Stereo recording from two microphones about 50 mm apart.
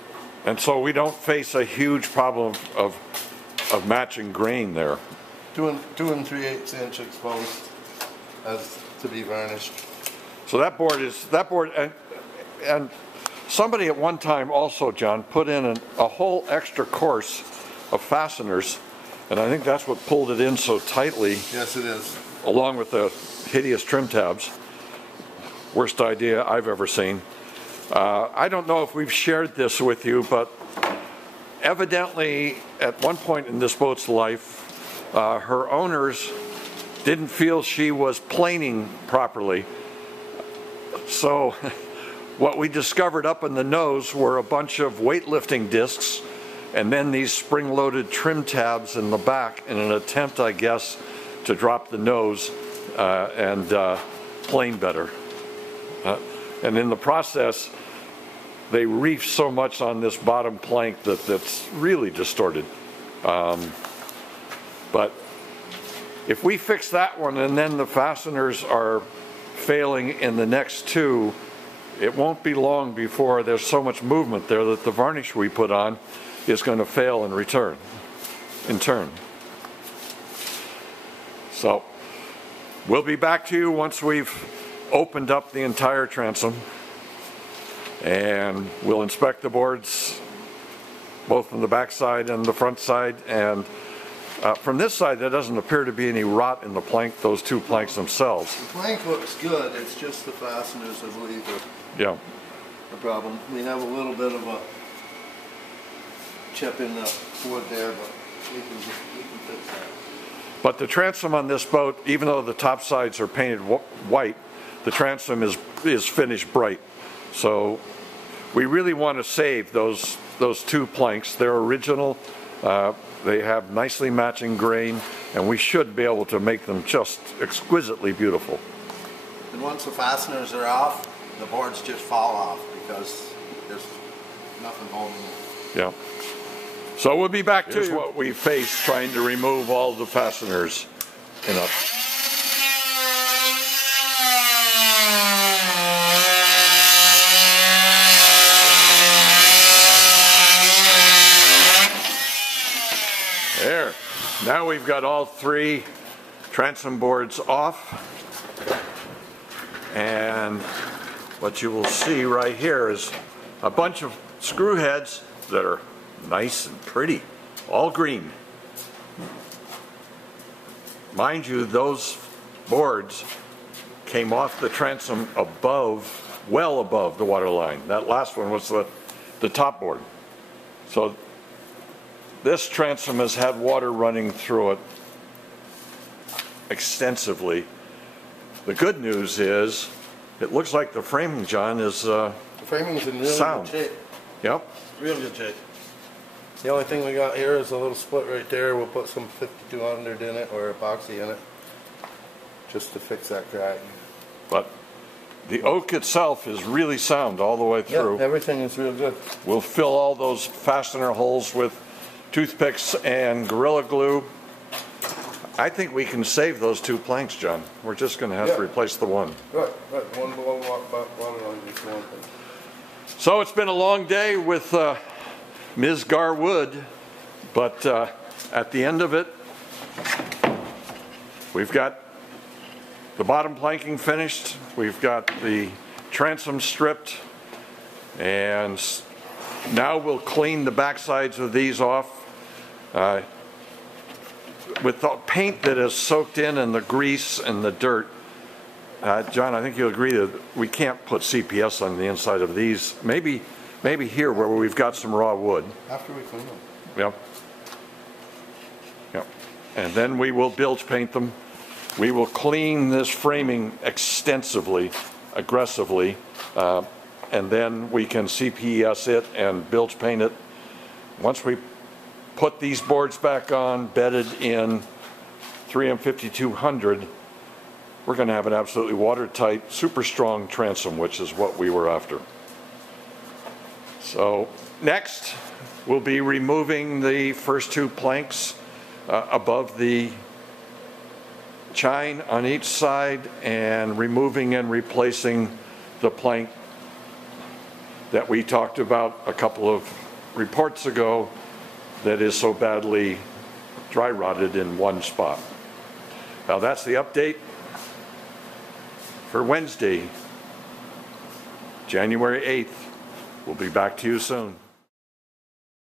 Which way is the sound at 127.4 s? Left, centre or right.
Centre.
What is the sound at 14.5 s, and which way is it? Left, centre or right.
Speech, right.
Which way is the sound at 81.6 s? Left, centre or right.
Centre.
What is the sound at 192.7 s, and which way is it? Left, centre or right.
A man's voice, left.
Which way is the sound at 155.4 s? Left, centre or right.
Centre.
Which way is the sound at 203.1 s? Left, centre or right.
Left.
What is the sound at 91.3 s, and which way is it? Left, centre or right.
A man's voice, centre.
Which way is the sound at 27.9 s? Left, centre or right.
Centre.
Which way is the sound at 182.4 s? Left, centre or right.
Centre.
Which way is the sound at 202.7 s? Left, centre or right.
Left.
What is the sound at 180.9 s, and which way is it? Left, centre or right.
Speech, centre.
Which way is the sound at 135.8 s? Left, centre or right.
Centre.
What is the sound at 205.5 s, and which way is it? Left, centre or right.
Speech, centre.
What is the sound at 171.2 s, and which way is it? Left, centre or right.
Speech, centre.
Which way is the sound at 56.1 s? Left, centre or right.
Left.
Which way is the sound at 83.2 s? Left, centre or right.
Left.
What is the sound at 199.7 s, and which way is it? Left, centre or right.
Speech, centre.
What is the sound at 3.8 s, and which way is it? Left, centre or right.
Speech, centre.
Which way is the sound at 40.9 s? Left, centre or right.
Centre.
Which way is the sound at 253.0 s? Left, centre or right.
Centre.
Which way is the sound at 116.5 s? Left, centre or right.
Left.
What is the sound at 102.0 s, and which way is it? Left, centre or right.
Speech, left.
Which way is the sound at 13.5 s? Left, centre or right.
Centre.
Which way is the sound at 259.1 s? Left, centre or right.
Centre.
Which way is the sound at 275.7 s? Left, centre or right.
Centre.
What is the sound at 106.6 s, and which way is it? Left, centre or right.
Speech, centre.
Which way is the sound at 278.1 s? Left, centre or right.
Centre.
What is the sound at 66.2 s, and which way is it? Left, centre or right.
Speech, centre.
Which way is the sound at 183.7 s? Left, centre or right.
Centre.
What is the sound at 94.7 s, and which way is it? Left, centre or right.
Speech, left.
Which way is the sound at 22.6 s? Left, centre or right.
Centre.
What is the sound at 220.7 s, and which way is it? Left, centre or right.
Speech, left.